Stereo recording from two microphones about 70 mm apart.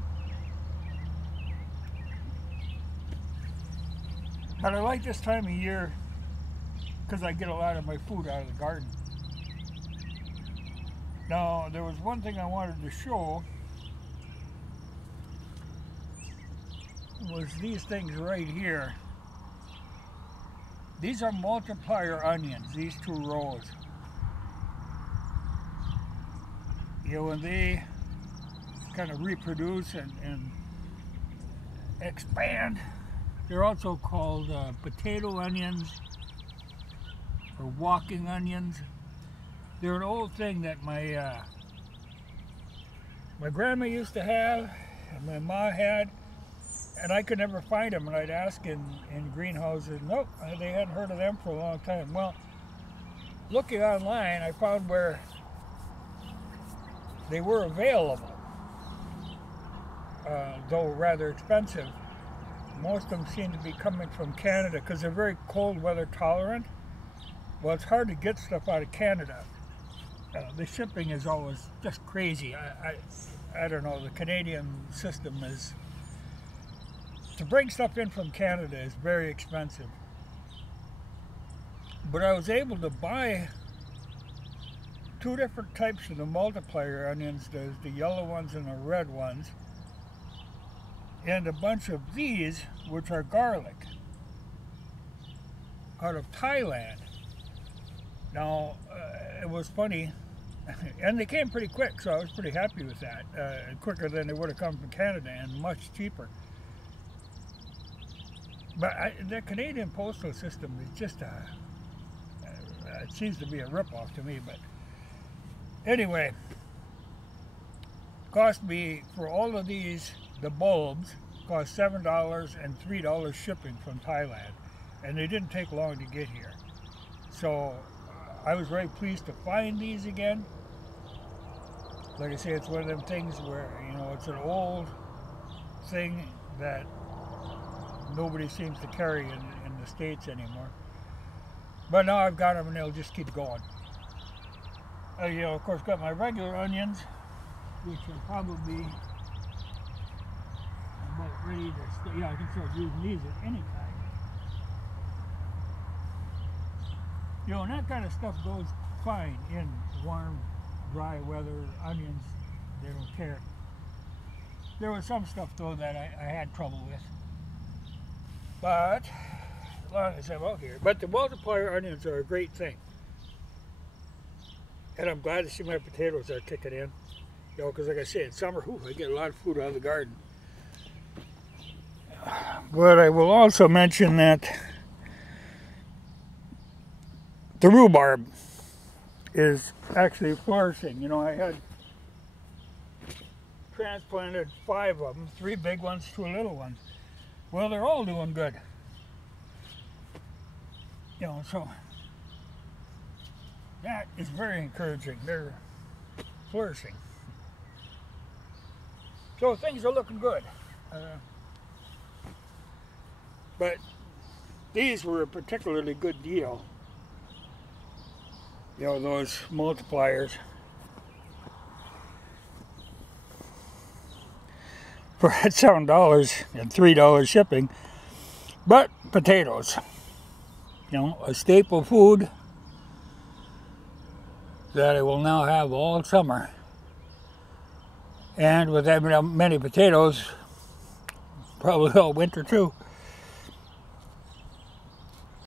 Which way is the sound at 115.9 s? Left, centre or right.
Centre.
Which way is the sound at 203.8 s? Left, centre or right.
Centre.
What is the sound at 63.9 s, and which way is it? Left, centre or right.
Speech, centre.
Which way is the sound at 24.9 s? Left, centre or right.
Centre.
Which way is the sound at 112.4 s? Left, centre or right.
Centre.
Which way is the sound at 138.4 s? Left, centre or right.
Centre.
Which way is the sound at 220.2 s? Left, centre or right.
Centre.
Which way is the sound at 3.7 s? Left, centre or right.
Centre.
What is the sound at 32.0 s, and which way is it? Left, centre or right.
Speech, centre.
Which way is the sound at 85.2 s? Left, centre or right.
Centre.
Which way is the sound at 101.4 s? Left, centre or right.
Centre.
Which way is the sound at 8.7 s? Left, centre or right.
Centre.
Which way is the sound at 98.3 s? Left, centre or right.
Centre.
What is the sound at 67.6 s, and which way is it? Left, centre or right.
Speech, centre.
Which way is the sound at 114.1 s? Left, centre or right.
Centre.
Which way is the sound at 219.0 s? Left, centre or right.
Centre.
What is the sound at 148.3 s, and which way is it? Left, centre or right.
Speech, centre.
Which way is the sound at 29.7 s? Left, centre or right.
Centre.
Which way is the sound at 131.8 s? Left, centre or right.
Centre.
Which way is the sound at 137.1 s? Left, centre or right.
Centre.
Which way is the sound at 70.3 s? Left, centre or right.
Centre.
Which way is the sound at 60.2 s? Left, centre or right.
Centre.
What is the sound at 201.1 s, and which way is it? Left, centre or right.
Speech, centre.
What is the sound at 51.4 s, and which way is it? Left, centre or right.
Speech, centre.